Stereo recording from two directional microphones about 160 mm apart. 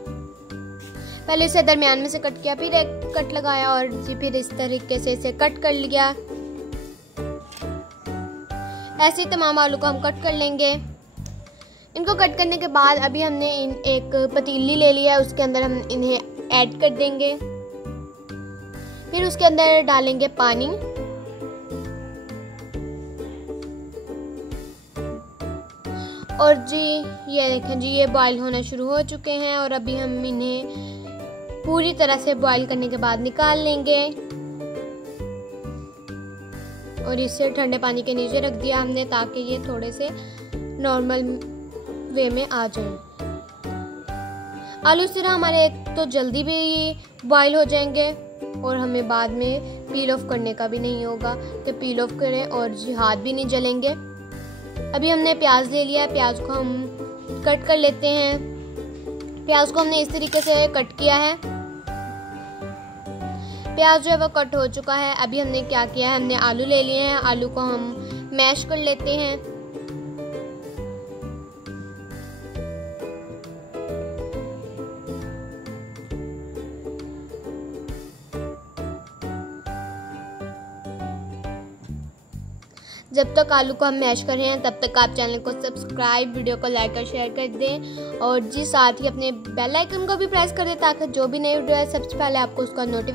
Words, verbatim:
पहले इसे दरमियान में से कट किया, फिर एक कट लगाया और फिर इस तरीके से इसे कट कर लिया। ऐसे ही तमाम आलू को हम कट कर लेंगे। इनको कट करने के बाद अभी हमने इन एक पतीली ले लिया है, उसके अंदर हम इन्हें ऐड कर देंगे। फिर उसके अंदर डालेंगे पानी। और जी ये देखें जी, ये बॉईल होना शुरू हो चुके हैं और अभी हम इन्हें पूरी तरह से बॉईल करने के बाद निकाल लेंगे और इसे ठंडे पानी के नीचे रख दिया हमने ताकि ये थोड़े से नॉर्मल वे में आ जाएं। आलू इस तरह हमारे तो जल्दी भी बॉईल हो जाएंगे और हमें बाद में पील ऑफ करने का भी नहीं होगा कि पील ऑफ करें, और जी हाथ भी नहीं जलेंगे। अभी हमने प्याज ले लिया है, प्याज को हम कट कर लेते हैं। प्याज को हमने इस तरीके से कट किया है। प्याज जो है वो कट हो चुका है। अभी हमने क्या किया है, हमने आलू ले लिए हैं, आलू को हम मैश कर लेते हैं। जब तक आलू को हम मैश कर रहे हैं तब तक आप चैनल को सब्सक्राइब, वीडियो को लाइक और शेयर कर दें और जी साथ ही अपने बेल आइकन को भी प्रेस कर दें ताकि जो भी नई वीडियो है सबसे पहले आपको उसका नोटिफिकेशन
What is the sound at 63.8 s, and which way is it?
Speech, 25° right (ahead or behind).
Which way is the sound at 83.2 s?
25° right (ahead or behind).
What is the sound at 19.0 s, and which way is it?
A child's voice, 25° right (ahead or behind).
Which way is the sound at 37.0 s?
25° right (ahead or behind).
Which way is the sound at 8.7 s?
25° right (ahead or behind).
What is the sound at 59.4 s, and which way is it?
Speech, 30° right (ahead or behind).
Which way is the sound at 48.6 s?
25° right (ahead or behind).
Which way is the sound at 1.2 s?
25° right (ahead or behind).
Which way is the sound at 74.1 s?
Centre (ahead or behind).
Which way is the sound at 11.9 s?
20° right (ahead or behind).